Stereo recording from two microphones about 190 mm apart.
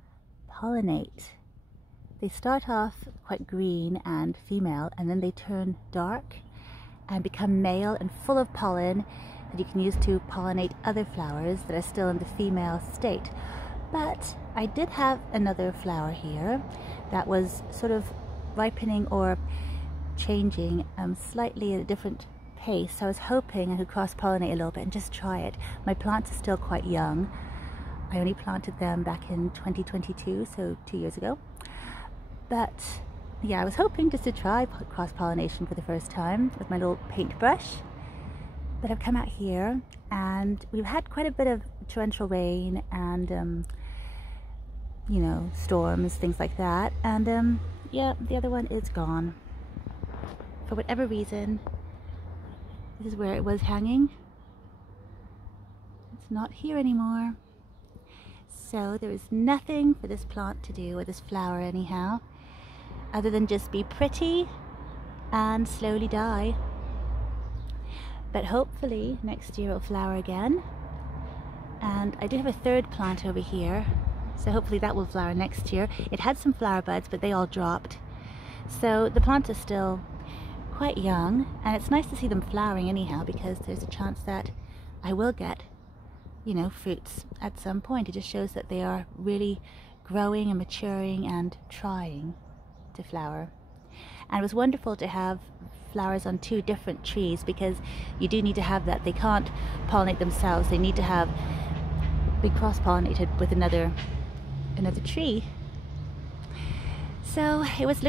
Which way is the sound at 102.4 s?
20° left (ahead or behind).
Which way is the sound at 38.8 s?
10° left (ahead or behind).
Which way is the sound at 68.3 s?
10° right (ahead or behind).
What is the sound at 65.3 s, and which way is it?
Speech, centre (ahead or behind).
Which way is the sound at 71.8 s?
15° right (ahead or behind).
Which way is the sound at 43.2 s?
10° left (ahead or behind).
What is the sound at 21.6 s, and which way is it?
A woman's voice, 15° left (ahead or behind).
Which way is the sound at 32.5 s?
15° left (ahead or behind).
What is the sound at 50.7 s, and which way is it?
A woman's voice, centre (ahead or behind).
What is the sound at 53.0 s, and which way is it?
Speech, 5° right (ahead or behind).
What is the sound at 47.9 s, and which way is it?
A woman's voice, 25° left (ahead or behind).